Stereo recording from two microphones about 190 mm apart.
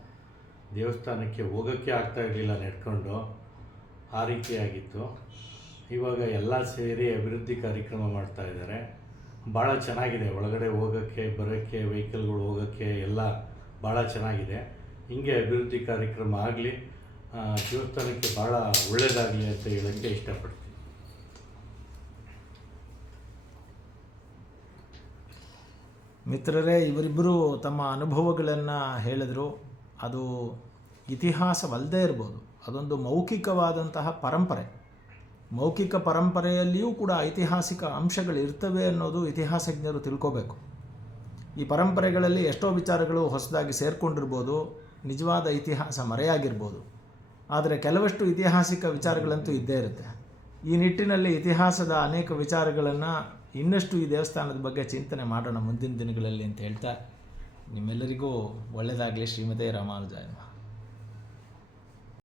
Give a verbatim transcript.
ದೇವಸ್ಥಾನಕ್ಕೆ ಹೋಗೋಕ್ಕೆ ಆಗ್ತಾಯಿರಲಿಲ್ಲ ನಡ್ಕೊಂಡು, ಆ ರೀತಿಯಾಗಿತ್ತು. ಇವಾಗ ಎಲ್ಲ ಸೇರಿ ಅಭಿವೃದ್ಧಿ ಕಾರ್ಯಕ್ರಮ ಮಾಡ್ತಾಯಿದ್ದಾರೆ. ಭಾಳ ಚೆನ್ನಾಗಿದೆ. ಒಳಗಡೆ ಹೋಗೋಕ್ಕೆ ಬರೋಕ್ಕೆ ವೆಹಿಕಲ್ಗಳು ಹೋಗೋಕ್ಕೆ ಎಲ್ಲ ಭಾಳ ಚೆನ್ನಾಗಿದೆ. ಹೀಗೆ ಅಭಿವೃದ್ಧಿ ಕಾರ್ಯಕ್ರಮ ಆಗಲಿ, ದೇವಸ್ಥಾನಕ್ಕೆ ಭಾಳ ಒಳ್ಳೆಯದಾಗಲಿ ಅಂತ ಹೇಳೋಕ್ಕೆ ಇಷ್ಟಪಡ್ತೀನಿ. ಮಿತ್ರರೇ, ಇವರಿಬ್ಬರು ತಮ್ಮ ಅನುಭವಗಳನ್ನು ಹೇಳಿದರು. ಅದು ಇತಿಹಾಸವಲ್ಲದೇ ಇರ್ಬೋದು, ಅದೊಂದು ಮೌಖಿಕವಾದಂತಹ ಪರಂಪರೆ. ಮೌಖಿಕ ಪರಂಪರೆಯಲ್ಲಿಯೂ ಕೂಡ ಐತಿಹಾಸಿಕ ಅಂಶಗಳಿರ್ತವೆ ಅನ್ನೋದು ಇತಿಹಾಸಜ್ಞರು ತಿಳ್ಕೋಬೇಕು. ಈ ಪರಂಪರೆಗಳಲ್ಲಿ ಎಷ್ಟೋ ವಿಚಾರಗಳು ಹೊಸದಾಗಿ ಸೇರಿಕೊಂಡಿರ್ಬೋದು, ನಿಜವಾದ ಇತಿಹಾಸ ಮರೆಯಾಗಿರ್ಬೋದು. ಆದರೆ ಕೆಲವಷ್ಟು ಐತಿಹಾಸಿಕ ವಿಚಾರಗಳಂತೂ ಇದ್ದೇ ಇರುತ್ತೆ. ಈ ನಿಟ್ಟಿನಲ್ಲಿ ಇತಿಹಾಸದ ಅನೇಕ ವಿಚಾರಗಳನ್ನು ಇನ್ನಷ್ಟು ಈ ದೇವಸ್ಥಾನದ ಬಗ್ಗೆ ಚಿಂತನೆ ಮಾಡೋಣ ಮುಂದಿನ ದಿನಗಳಲ್ಲಿ ಅಂತ ಹೇಳ್ತಾ, ನಿಮ್ಮೆಲ್ಲರಿಗೂ ಒಳ್ಳೆಯದಾಗಲಿ. ಶ್ರೀಮತಿ ರಾಮಾನುಜಾಯ.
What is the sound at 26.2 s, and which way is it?
A man's voice, 15° left (ahead or behind).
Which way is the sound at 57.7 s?
20° left (ahead or behind).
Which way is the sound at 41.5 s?
20° left (ahead or behind).